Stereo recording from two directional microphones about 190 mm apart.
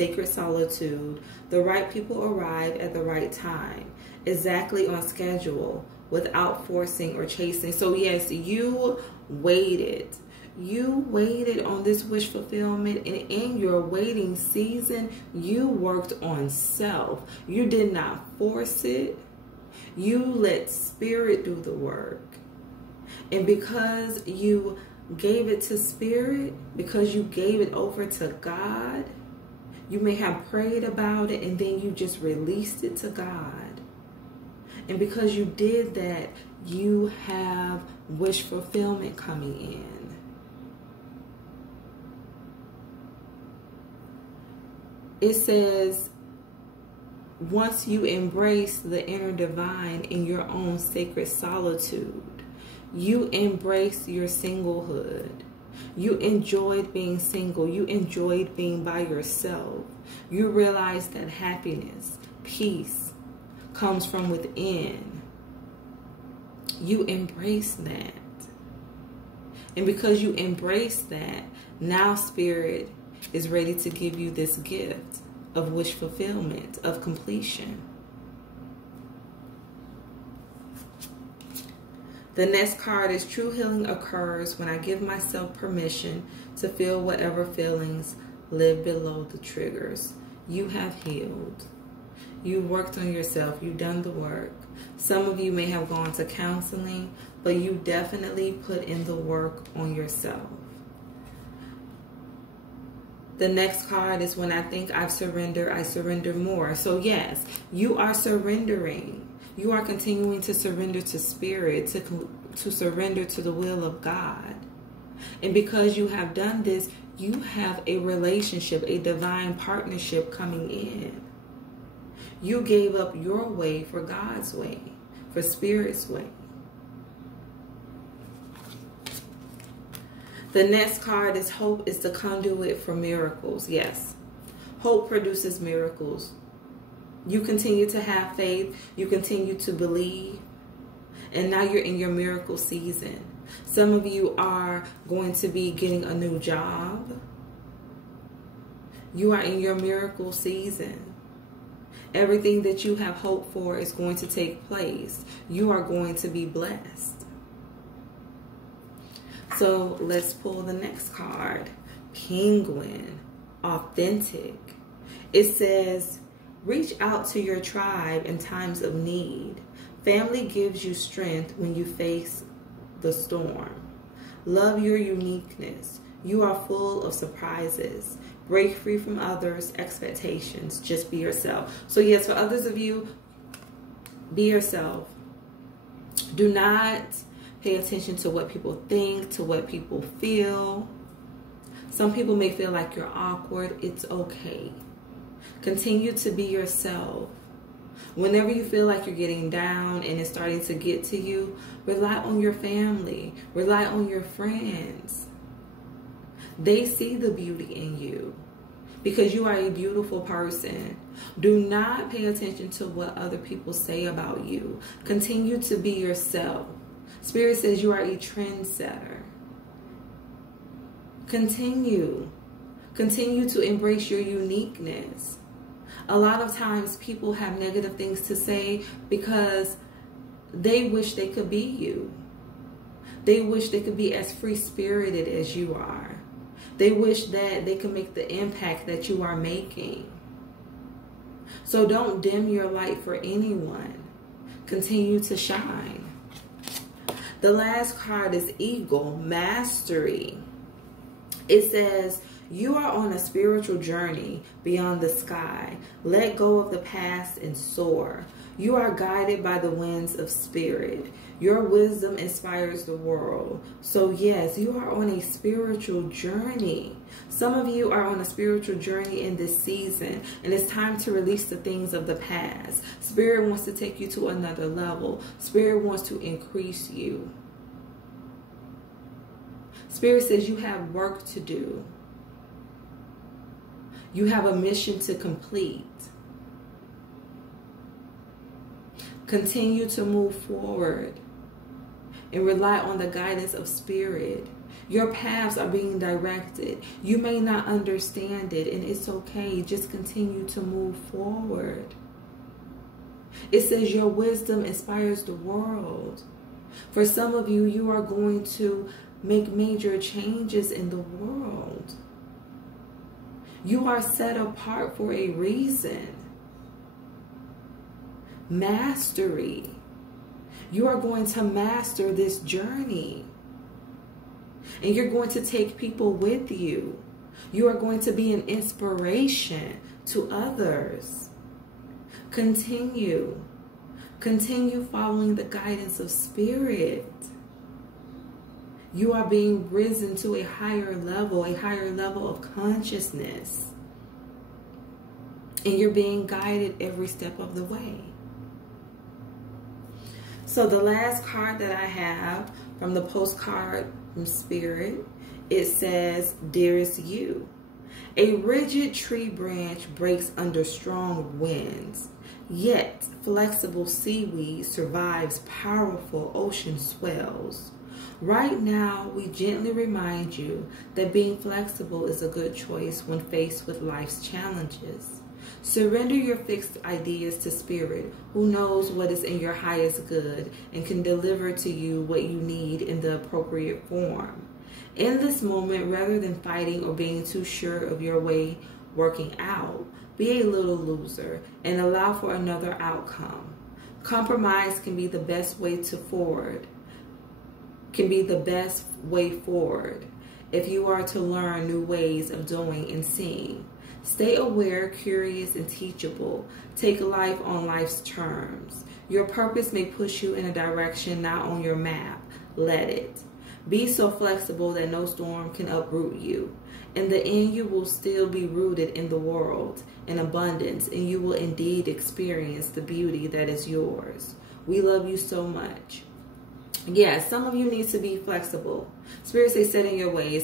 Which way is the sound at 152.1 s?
50° left (ahead or behind).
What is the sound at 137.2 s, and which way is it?
A woman's voice, 50° left (ahead or behind).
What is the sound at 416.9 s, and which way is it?
Speech, 50° left (ahead or behind).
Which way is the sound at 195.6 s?
50° left (ahead or behind).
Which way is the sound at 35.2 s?
50° left (ahead or behind).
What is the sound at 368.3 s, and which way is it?
A woman's voice, 50° left (ahead or behind).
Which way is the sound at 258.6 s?
50° left (ahead or behind).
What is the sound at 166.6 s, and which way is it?
A woman's voice, 50° left (ahead or behind).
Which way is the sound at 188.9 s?
50° left (ahead or behind).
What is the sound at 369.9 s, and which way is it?
A woman's voice, 50° left (ahead or behind).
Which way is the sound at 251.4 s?
50° left (ahead or behind).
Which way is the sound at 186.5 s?
50° left (ahead or behind).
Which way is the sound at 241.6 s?
50° left (ahead or behind).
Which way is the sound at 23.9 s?
50° left (ahead or behind).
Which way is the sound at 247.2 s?
50° left (ahead or behind).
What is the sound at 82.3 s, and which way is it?
A woman's voice, 55° left (ahead or behind).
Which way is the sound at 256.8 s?
50° left (ahead or behind).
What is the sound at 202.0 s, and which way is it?
A woman's voice, 50° left (ahead or behind).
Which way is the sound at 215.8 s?
50° left (ahead or behind).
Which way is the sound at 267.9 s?
50° left (ahead or behind).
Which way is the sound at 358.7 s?
50° left (ahead or behind).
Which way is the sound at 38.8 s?
45° left (ahead or behind).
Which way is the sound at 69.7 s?
50° left (ahead or behind).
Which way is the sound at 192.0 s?
50° left (ahead or behind).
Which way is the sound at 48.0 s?
50° left (ahead or behind).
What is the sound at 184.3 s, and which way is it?
Speech, 50° left (ahead or behind).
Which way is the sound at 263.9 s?
50° left (ahead or behind).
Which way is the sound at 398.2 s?
50° left (ahead or behind).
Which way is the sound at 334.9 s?
50° left (ahead or behind).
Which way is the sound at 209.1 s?
55° left (ahead or behind).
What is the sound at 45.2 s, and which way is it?
Speech, 50° left (ahead or behind).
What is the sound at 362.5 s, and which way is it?
A woman's voice, 50° left (ahead or behind).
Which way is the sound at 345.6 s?
50° left (ahead or behind).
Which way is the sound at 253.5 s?
50° left (ahead or behind).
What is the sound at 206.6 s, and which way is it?
A woman's voice, 50° left (ahead or behind).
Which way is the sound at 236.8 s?
50° left (ahead or behind).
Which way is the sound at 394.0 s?
50° left (ahead or behind).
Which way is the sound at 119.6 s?
50° left (ahead or behind).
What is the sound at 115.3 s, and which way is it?
A woman's voice, 50° left (ahead or behind).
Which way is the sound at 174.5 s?
55° left (ahead or behind).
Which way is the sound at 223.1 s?
50° left (ahead or behind).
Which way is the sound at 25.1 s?
50° left (ahead or behind).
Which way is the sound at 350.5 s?
50° left (ahead or behind).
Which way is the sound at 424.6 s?
50° left (ahead or behind).